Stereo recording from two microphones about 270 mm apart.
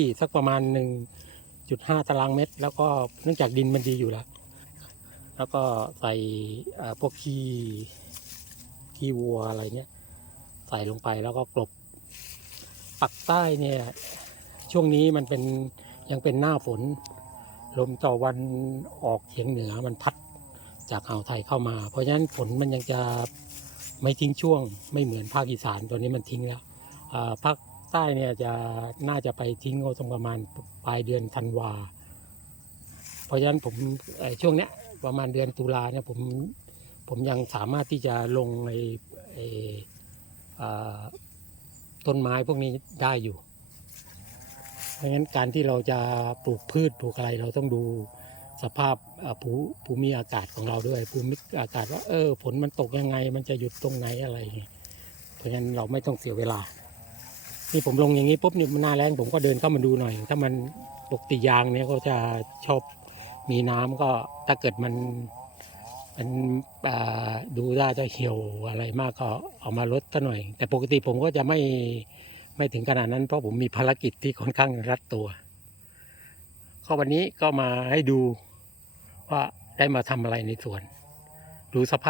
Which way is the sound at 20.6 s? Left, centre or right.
Centre.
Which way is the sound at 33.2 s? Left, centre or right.
Centre.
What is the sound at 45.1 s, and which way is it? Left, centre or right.
A man's voice, right.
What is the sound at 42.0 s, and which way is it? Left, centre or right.
Speech, right.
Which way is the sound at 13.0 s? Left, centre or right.
Right.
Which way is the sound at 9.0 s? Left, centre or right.
Centre.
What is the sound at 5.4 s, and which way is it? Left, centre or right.
Speech, centre.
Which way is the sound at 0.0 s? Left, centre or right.
Centre.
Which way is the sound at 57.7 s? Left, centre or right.
Centre.